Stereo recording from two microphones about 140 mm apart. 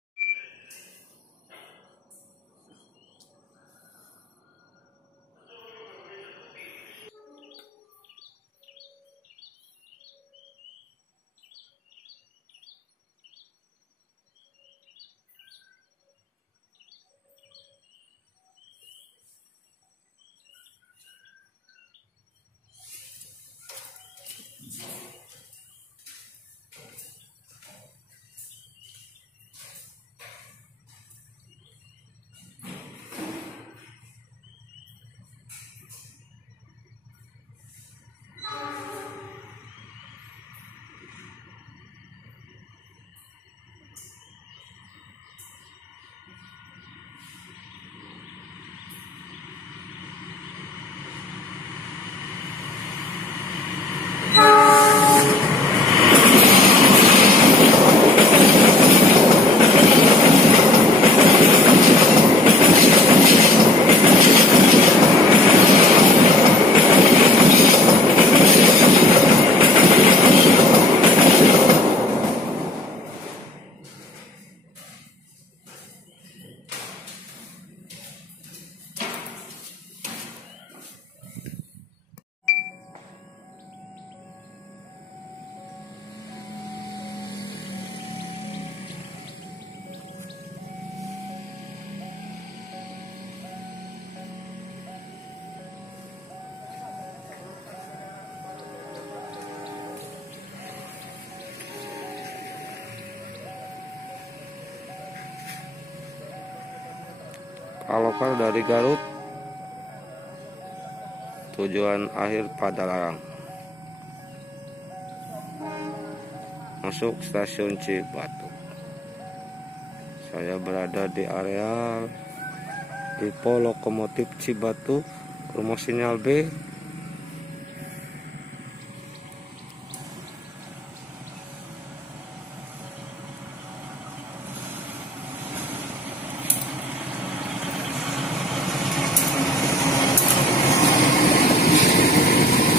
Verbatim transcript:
Lokal dari Garut, tujuan akhir Padalarang, masuk stasiun Cibatu. Saya berada di area depo lokomotif Cibatu, rumah sinyal B.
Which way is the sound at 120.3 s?
5° right (ahead or behind).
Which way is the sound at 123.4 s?
5° right (ahead or behind).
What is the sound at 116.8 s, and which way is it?
Speech, 10° right (ahead or behind).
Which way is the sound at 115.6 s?
20° right (ahead or behind).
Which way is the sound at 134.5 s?
15° right (ahead or behind).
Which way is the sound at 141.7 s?
60° left (ahead or behind).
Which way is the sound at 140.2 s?
20° left (ahead or behind).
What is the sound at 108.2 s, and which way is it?
Speech, 10° right (ahead or behind).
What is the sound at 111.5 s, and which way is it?
Speech, 5° right (ahead or behind).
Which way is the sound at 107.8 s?
5° right (ahead or behind).